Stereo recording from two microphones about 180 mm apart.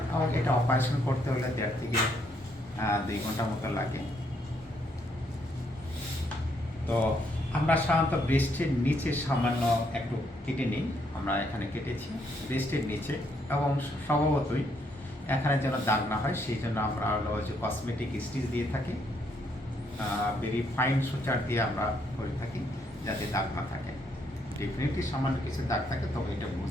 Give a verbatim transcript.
আর এটা অপারেশন করতে হলে দেড় থেকে দুই ঘন্টা মতো লাগে। তো আমরা সাধারণত ব্রেস্টের নিচে সামান্য একটু কেটে নিই, আমরা এখানে কেটেছি ব্রেস্টের নিচে, এবং স্বভাবতই এখানে যেন দাগ না হয় সেই জন্য আমরা হলো যে কসমেটিক স্টিচ দিয়ে থাকি, ভেরি ফাইন সুচার দিয়ে আমরা করে থাকি যাতে দাগ না থাকে। ডেফিনেটলি সামান্য কিছু দাগ থাকে তবে এটা বুঝ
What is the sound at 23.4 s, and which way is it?
A man's voice, 15° left (ahead or behind).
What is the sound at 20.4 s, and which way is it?
A man's voice, 10° left (ahead or behind).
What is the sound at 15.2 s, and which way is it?
A man's voice, 15° left (ahead or behind).